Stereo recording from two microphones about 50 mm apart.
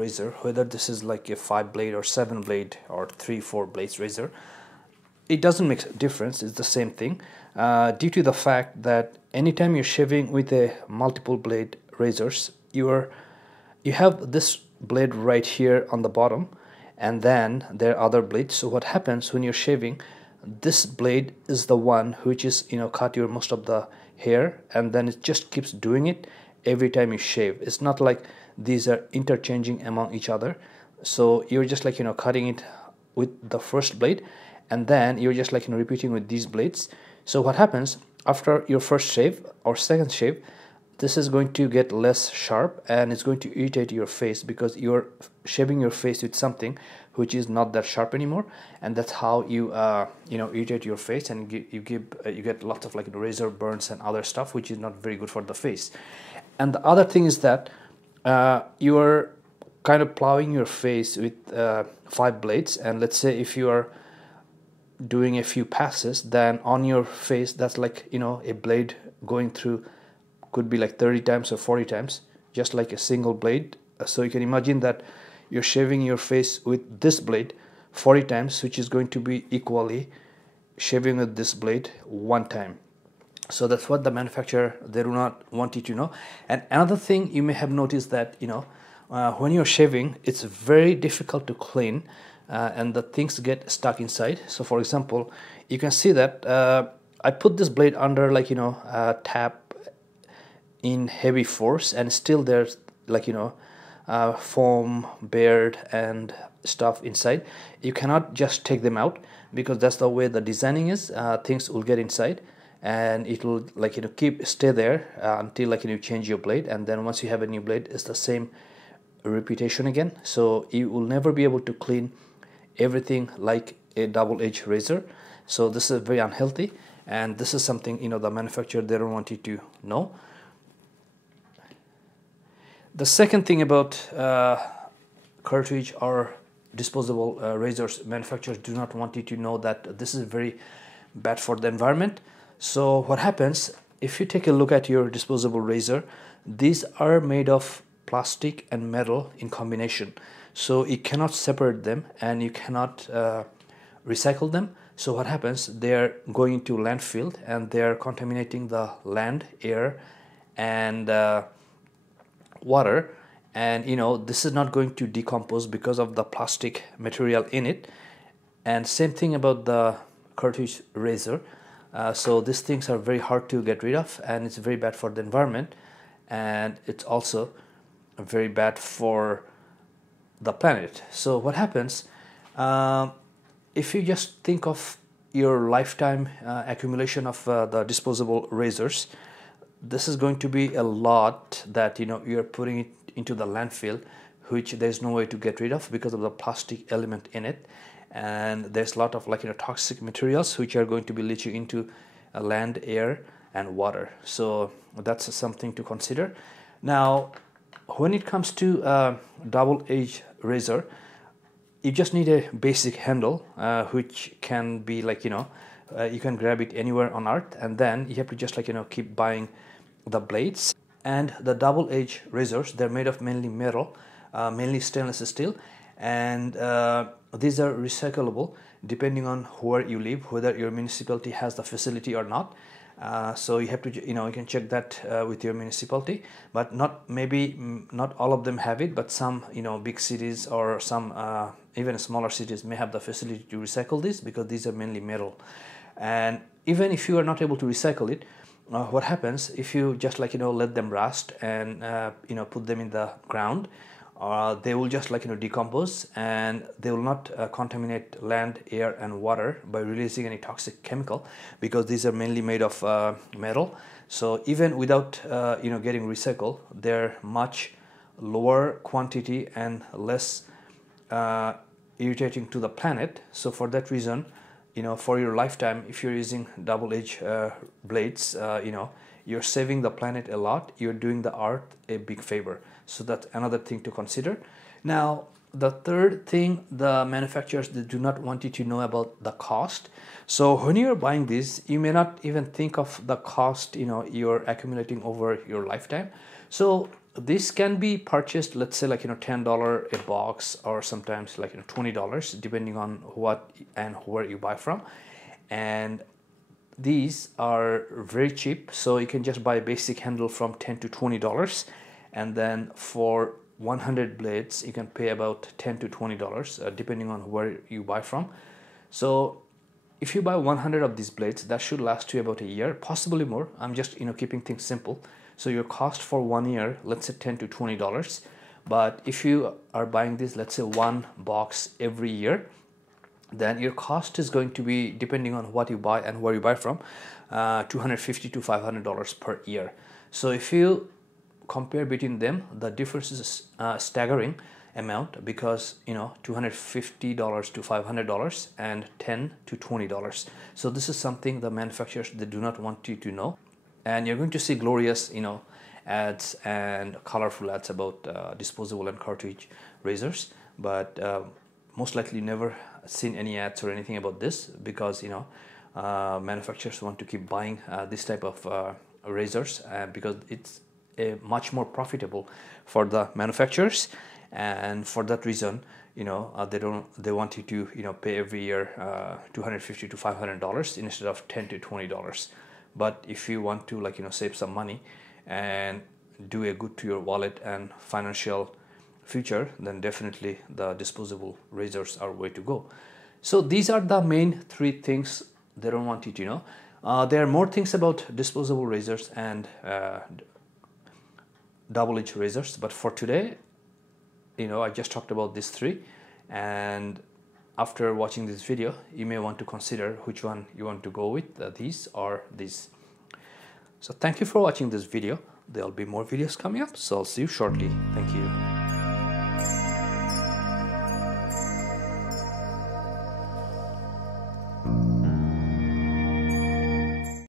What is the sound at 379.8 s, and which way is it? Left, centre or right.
Speech, centre.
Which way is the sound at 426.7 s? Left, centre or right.
Centre.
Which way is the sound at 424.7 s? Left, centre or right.
Centre.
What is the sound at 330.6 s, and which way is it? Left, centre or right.
Speech, left.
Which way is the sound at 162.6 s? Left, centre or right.
Centre.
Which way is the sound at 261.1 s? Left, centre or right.
Centre.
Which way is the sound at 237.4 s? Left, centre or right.
Centre.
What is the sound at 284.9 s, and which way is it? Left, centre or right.
Speech, centre.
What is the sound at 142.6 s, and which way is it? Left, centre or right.
Speech, centre.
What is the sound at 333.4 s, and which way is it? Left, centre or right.
Speech, left.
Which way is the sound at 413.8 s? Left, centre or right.
Centre.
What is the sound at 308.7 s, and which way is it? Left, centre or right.
Speech, left.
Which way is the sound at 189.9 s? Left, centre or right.
Centre.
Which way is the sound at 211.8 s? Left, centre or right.
Centre.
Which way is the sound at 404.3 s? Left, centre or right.
Left.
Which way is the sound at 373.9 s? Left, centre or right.
Centre.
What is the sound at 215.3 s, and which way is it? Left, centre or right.
Speech, left.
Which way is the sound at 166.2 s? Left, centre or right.
Centre.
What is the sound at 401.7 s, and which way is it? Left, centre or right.
Speech, left.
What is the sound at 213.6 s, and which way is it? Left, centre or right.
Speech, centre.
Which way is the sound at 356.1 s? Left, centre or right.
Centre.